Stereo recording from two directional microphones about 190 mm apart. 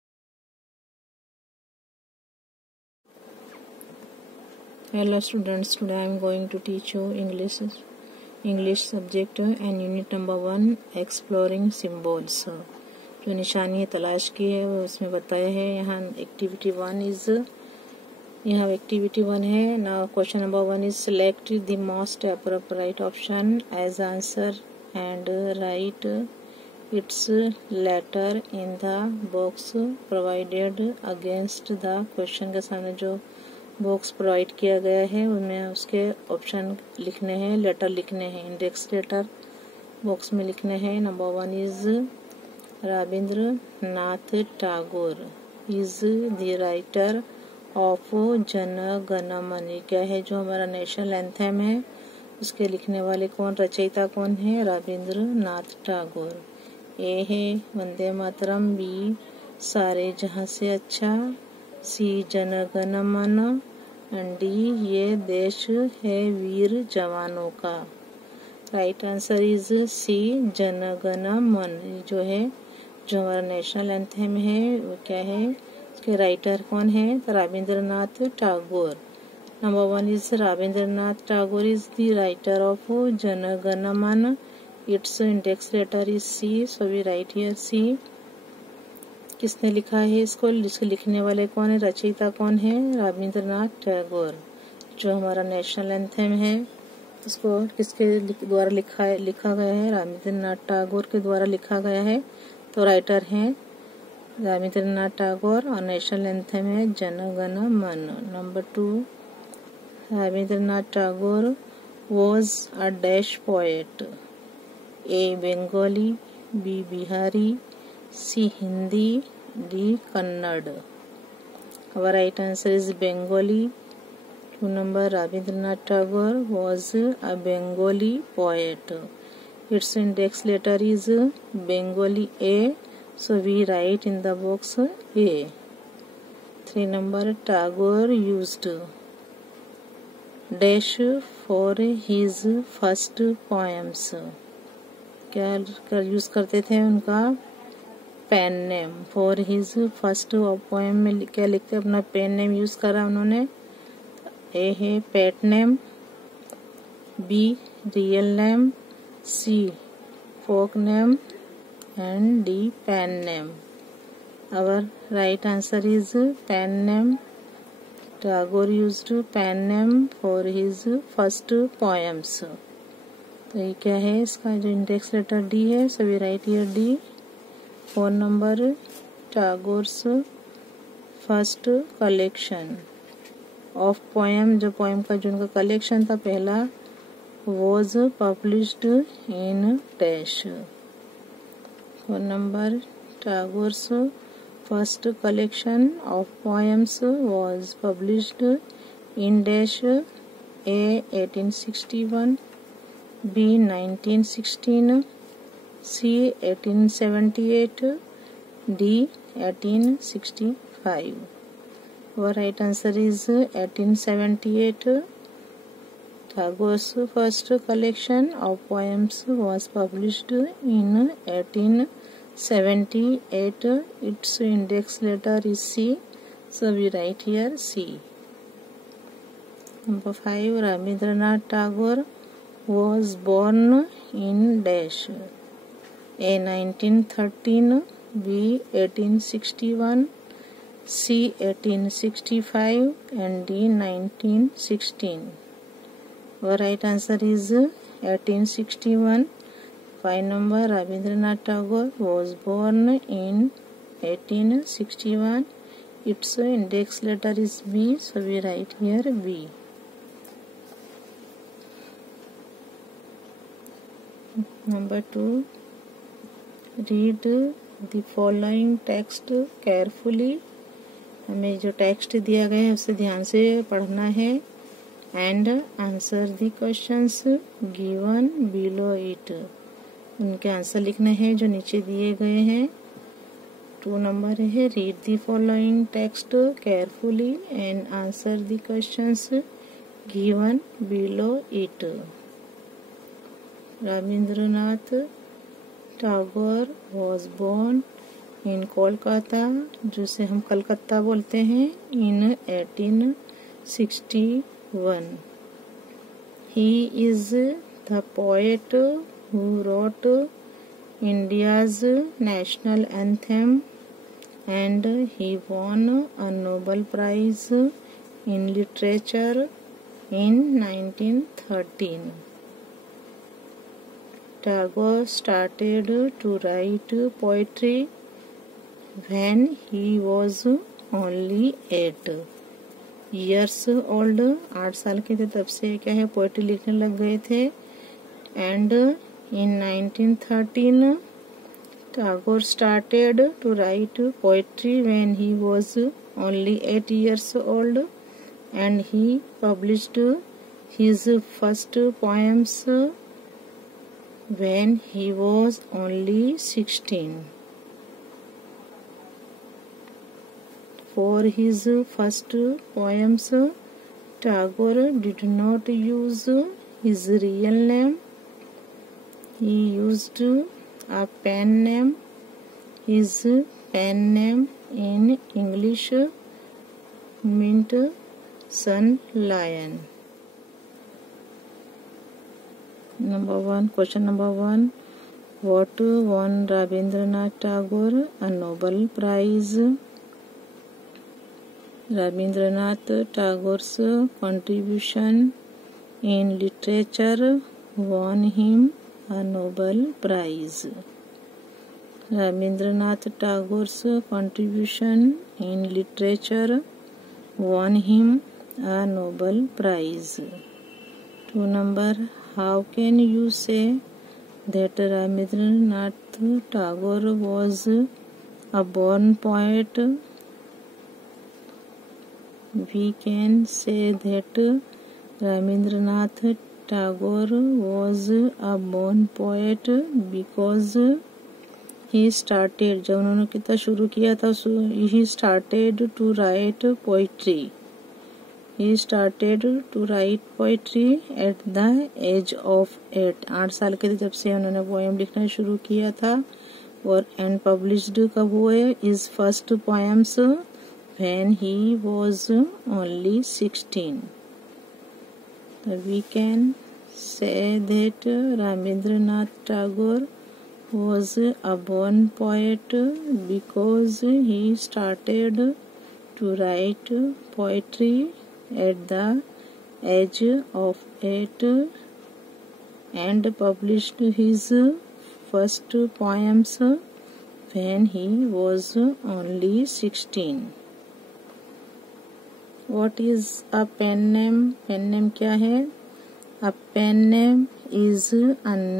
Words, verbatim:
Hello students, today I am going to teach you English English subject and unit number one exploring symbols. जो निशानी तलाश की है वो उसमें बताया है. यहाँ एक्टिविटी वन इज यहाँ एक्टिविटी वन है ना. Question number one is select the most appropriate option as answer and right it's letter in the box provided against the. Question के सामने जो बॉक्स प्रोवाइड किया गया है उनमें उसके ऑप्शन लिखने हैं, लेटर लिखने हैं, इंडेक्स लेटर बॉक्स में लिखने हैं. Number one is Rabindranath Tagore is the writer of Jana Gana मन. क्या है जो हमारा नेशनल एंथम है उसके लिखने वाले कौन, रचयिता कौन है, रविंद्रनाथ टैगोर. ए है वंदे मातरम, बी सारे जहां से अच्छा, सी जन गण मन, डी ये देश है वीर जवानों का. राइट आंसर इज सी जन गण मन. जो है जो हमारा नेशनल एंथम है वो क्या है, उसके राइटर कौन है, तो Rabindranath Tagore. Number one is Rabindranath Tagore is the writer of Jana Gana मन. It's index letter is C, so we write here सी. किसने लिखा है इसको, इसके लिखने वाले कौन है, रचयिता कौन है, रविंद्रनाथ टैगोर. जो हमारा नेशनल एंथम है उसको किसके द्वारा लिखा है, लिखा गया है, रविंद्रनाथ टैगोर के द्वारा लिखा गया है. तो राइटर हैं रविंद्रनाथ टैगोर और नेशनल एंथम है जन गण मन. Number two, Rabindranath Tagore was a dash poet. A Bengali, B Bihari, C Hindi, D Kannada. Our right answer is Bengali. Two number, Rabindranath Tagore was a Bengali poet. Its index letter is Bengali A, so we write in the box A. Three number, Tagore used dash for his first poems. क्या कर use करते थे उनका pen name. For his first poem में क्या लिखते हैं, अपना पेन नेम यूज करा उन्होंने. ए है pet name, be real name, C folk name and D pen name. Our right answer is pen name. Tagore used pen name for his first poems. तो ये क्या है, इसका जो इंडेक्स लेटर डी है, so we write here D. Four number, Tagore's first collection of poem. जो poem का जो उनका कलेक्शन था पहला, was published in dash. Four number, Tagore's first collection of poems was published in dash. A eighteen sixty one, B nineteen sixteen, C eighteen seventy eight, D eighteen sixty five. Our right answer is eighteen seventy-eight. Tagore's first collection of poems was published in eighteen seventy-eight. Its index letter is C, so we write here C. Number five, Rabindranath Tagore was born in dash. A nineteen thirteen, B eighteen sixty-one, C eighteen sixty-five and D nineteen sixteen. Our right answer is eighteen sixty-one. Five number, Rabindranath Tagore was born in eighteen sixty-one. Its index letter is B, so we write here B. Number two, read the following text carefully. हमें जो text दिया गया है उसे ध्यान से पढ़ना है and answer the questions given below it. उनके आंसर लिखने हैं जो नीचे दिए गए हैं. टू नंबर है read the following text carefully and answer the questions given below it. Rabindranath Tagore was born in Kolkata, जिसे हम कलकत्ता बोलते हैं, in eighteen sixty one. He is the poet who wrote India's national anthem and he won a Nobel prize in literature in nineteen thirteen. Tagore started to write poetry when he was only eight years old. आठ साल के थे तब से क्या है poetry लिखने लग गए थे. And in nineteen thirteen Tagore started to write poetry when he was only eight years old and he published his first poems when he was only sixteen. For his first poems, Tagore did not use his real name. He used a pen name. His pen name in English meant sun lion. Number one, question number one. What won Rabindranath Tagore a Nobel Prize? Rabindranath Tagore's contribution in literature won him a Nobel Prize. Rabindranath Tagore's contribution in literature won him a Nobel Prize. Two number. How can you say that Rabindranath Tagore was a born poet? We can say that Rabindranath Tagore was a born poet because he started, जब उन्होंने कितना शुरू किया था, he started to write poetry. He started to write poetry at the age of eight. आठ साल के थे जब से उन्होंने पोएम लिखना शुरू किया था. और and published कब हुए his first poems when he was only sixteen. So we can say that Rabindranath Tagore was a born poet because he started to write poetry at the age of eight and published his first poems when he was only sixteen. What is a pen name? Pen name क्या है? A pen name is a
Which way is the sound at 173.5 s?
25° right (ahead or behind).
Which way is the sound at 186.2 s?
25° right (ahead or behind).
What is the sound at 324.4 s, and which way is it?
Speech, 45° right (ahead or behind).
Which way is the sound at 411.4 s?
30° right (ahead or behind).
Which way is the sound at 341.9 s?
50° right (ahead or behind).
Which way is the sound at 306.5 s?
45° right (ahead or behind).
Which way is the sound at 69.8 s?
35° right (ahead or behind).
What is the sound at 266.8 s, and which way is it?
Speech, 45° right (ahead or behind).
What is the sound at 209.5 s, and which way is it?
Speech, 25° right (ahead or behind).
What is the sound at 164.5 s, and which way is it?
Speech, 25° right (ahead or behind).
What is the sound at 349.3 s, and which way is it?
Speech, 50° right (ahead or behind).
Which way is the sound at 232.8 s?
30° right (ahead or behind).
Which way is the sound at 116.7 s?
30° right (ahead or behind).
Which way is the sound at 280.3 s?
45° right (ahead or behind).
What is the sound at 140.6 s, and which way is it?
Speech, 30° right (ahead or behind).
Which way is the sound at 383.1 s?
30° right (ahead or behind).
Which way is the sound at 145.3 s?
30° right (ahead or behind).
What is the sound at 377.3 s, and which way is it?
Speech, 45° right (ahead or behind).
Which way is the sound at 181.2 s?
30° right (ahead or behind).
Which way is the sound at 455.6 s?
30° right (ahead or behind).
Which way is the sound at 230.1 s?
30° right (ahead or behind).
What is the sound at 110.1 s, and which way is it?
Speech, 30° right (ahead or behind).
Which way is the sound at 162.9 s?
25° right (ahead or behind).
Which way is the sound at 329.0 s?
45° right (ahead or behind).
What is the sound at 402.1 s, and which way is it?
Speech, 30° right (ahead or behind).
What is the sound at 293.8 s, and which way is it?
Speech, 45° right (ahead or behind).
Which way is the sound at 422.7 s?
35° right (ahead or behind).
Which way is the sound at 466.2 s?
30° right (ahead or behind).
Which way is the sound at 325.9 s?
45° right (ahead or behind).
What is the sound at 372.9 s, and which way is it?
Speech, 45° right (ahead or behind).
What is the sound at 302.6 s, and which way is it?
Speech, 45° right (ahead or behind).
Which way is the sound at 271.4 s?
45° right (ahead or behind).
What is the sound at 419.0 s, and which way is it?
Speech, 30° right (ahead or behind).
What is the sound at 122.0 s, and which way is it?
Speech, 25° right (ahead or behind).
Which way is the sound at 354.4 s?
45° right (ahead or behind).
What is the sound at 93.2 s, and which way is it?
Speech, 30° right (ahead or behind).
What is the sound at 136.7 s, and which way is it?
Speech, 30° right (ahead or behind).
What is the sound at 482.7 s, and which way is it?
Speech, 25° right (ahead or behind).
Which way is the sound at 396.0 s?
30° right (ahead or behind).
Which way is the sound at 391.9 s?
30° right (ahead or behind).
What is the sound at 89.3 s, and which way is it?
Speech, 30° right (ahead or behind).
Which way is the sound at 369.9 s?
45° right (ahead or behind).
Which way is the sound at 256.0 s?
25° right (ahead or behind).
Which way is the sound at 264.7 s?
45° right (ahead or behind).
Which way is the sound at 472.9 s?
30° right (ahead or behind).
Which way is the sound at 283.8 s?
45° right (ahead or behind).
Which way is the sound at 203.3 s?
25° right (ahead or behind).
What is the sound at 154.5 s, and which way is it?
Speech, 30° right (ahead or behind).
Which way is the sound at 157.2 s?
30° right (ahead or behind).